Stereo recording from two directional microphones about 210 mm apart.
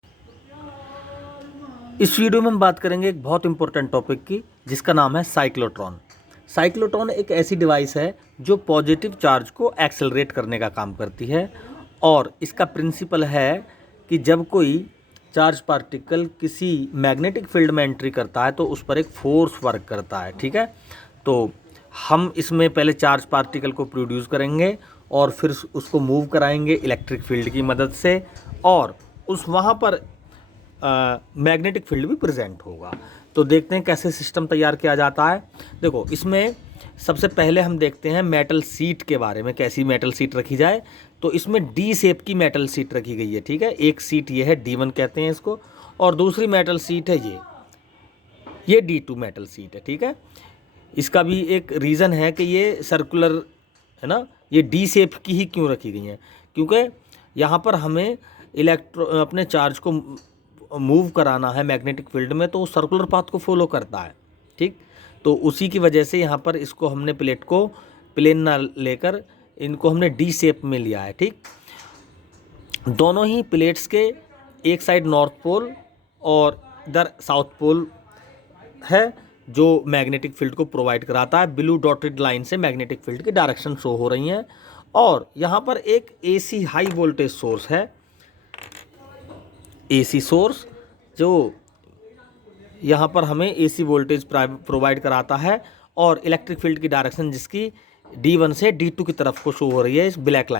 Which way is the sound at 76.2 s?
30° left (ahead or behind).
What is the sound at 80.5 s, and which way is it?
Speech, 35° left (ahead or behind).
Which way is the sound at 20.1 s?
5° left (ahead or behind).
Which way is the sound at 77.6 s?
15° left (ahead or behind).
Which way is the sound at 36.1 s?
25° left (ahead or behind).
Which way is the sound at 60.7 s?
35° left (ahead or behind).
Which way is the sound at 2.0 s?
10° left (ahead or behind).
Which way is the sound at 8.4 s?
5° left (ahead or behind).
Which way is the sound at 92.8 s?
35° left (ahead or behind).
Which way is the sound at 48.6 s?
30° left (ahead or behind).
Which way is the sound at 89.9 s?
40° left (ahead or behind).